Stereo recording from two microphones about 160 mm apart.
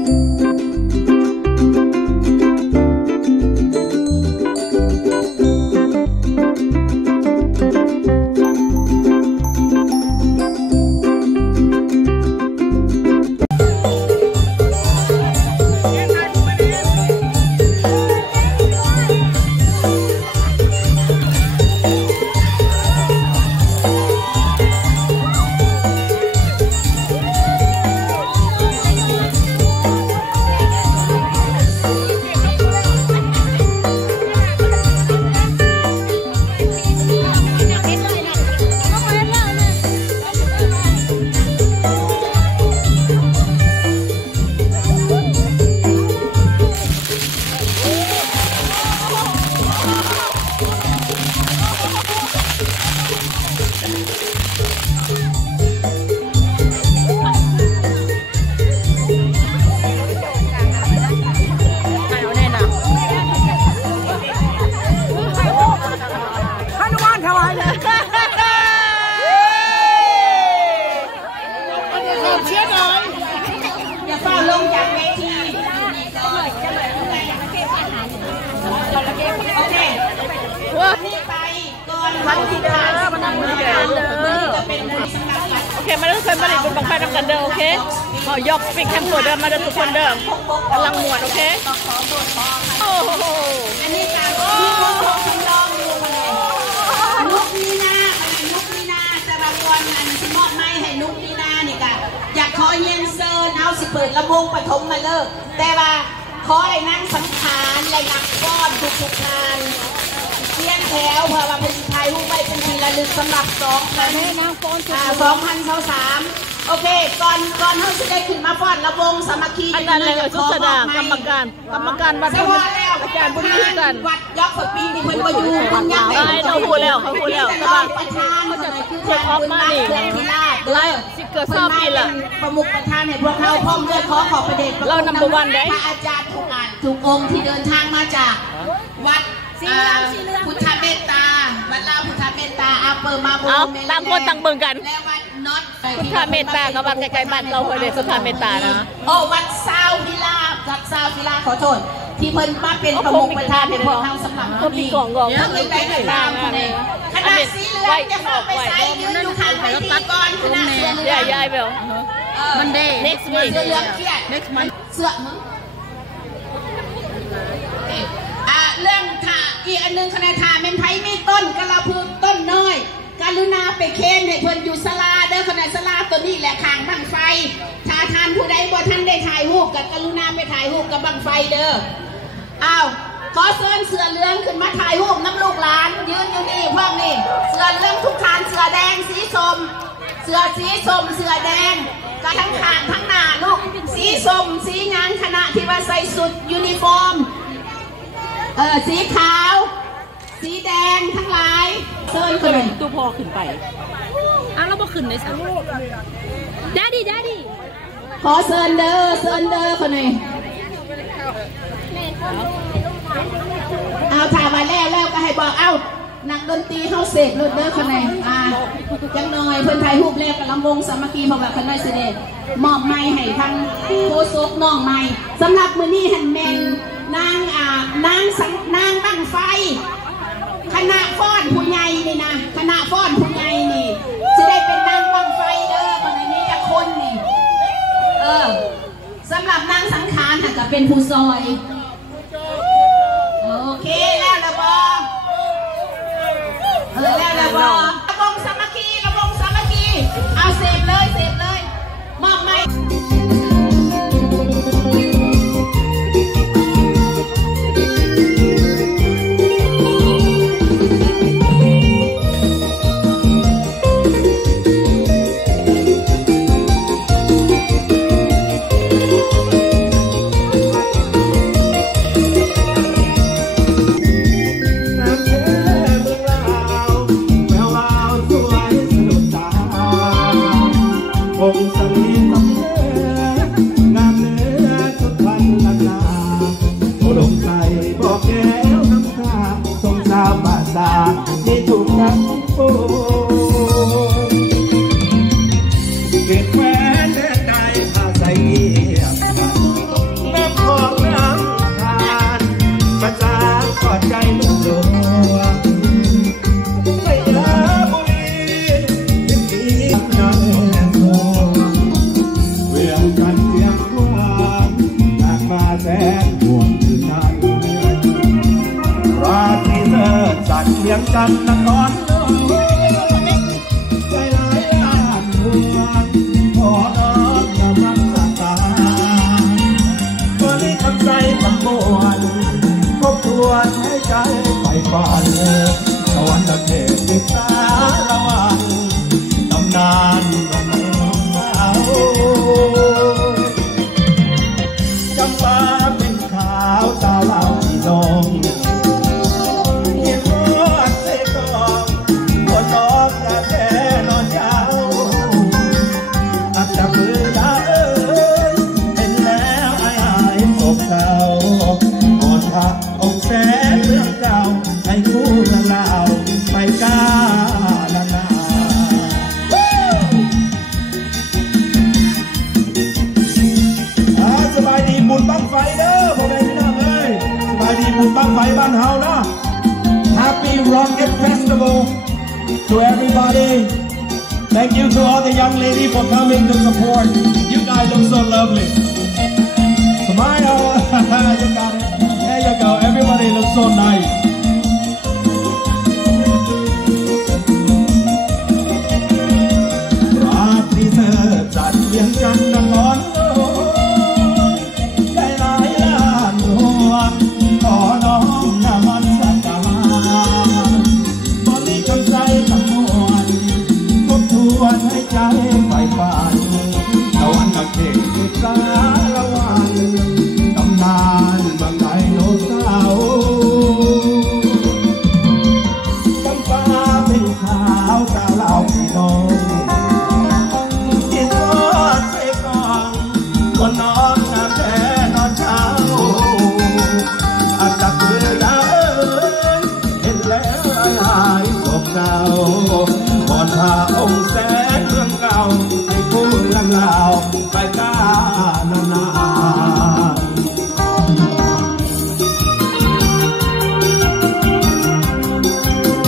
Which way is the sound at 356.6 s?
45° left (ahead or behind).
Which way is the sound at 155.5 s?
Centre (ahead or behind).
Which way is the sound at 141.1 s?
90° right.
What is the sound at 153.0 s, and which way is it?
Speech, centre (ahead or behind).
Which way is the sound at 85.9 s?
Centre (ahead or behind).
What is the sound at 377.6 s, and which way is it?
Music, 45° left (ahead or behind).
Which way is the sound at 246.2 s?
40° right (ahead or behind).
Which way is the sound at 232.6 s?
20° left (ahead or behind).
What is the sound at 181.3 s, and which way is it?
A woman's voice, 25° left (ahead or behind).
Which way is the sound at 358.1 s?
40° left (ahead or behind).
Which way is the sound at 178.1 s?
45° left (ahead or behind).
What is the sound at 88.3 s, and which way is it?
Speech, centre (ahead or behind).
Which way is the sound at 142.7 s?
20° right (ahead or behind).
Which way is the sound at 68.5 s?
Centre (ahead or behind).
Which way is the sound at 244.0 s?
Centre (ahead or behind).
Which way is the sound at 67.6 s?
Centre (ahead or behind).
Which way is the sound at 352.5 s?
45° left (ahead or behind).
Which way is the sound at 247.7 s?
Centre (ahead or behind).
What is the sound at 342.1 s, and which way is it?
Music, 50° left (ahead or behind).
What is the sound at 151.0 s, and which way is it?
Speech, 20° right (ahead or behind).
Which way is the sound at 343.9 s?
50° left (ahead or behind).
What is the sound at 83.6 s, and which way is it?
Chatter, centre (ahead or behind).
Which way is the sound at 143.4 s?
Centre (ahead or behind).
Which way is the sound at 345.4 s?
40° left (ahead or behind).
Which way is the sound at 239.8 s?
20° right (ahead or behind).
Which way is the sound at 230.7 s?
20° left (ahead or behind).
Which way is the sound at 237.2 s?
40° right (ahead or behind).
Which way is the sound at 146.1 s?
Centre (ahead or behind).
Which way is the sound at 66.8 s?
15° left (ahead or behind).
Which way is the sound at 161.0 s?
Centre (ahead or behind).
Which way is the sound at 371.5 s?
40° left (ahead or behind).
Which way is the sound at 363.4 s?
45° left (ahead or behind).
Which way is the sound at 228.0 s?
20° left (ahead or behind).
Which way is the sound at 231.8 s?
Centre (ahead or behind).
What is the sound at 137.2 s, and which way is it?
Speech, 20° right (ahead or behind).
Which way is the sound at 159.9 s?
90° right.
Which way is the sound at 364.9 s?
45° left (ahead or behind).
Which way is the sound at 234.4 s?
20° right (ahead or behind).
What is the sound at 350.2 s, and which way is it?
Music, 45° left (ahead or behind).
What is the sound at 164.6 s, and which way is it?
A woman's voice, 75° right (ahead or behind).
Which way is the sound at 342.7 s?
45° left (ahead or behind).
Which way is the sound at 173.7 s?
90° left.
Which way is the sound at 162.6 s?
90° right.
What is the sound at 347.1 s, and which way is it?
Music, 45° left (ahead or behind).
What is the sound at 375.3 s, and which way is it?
Music, 20° left (ahead or behind).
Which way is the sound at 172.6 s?
90° left.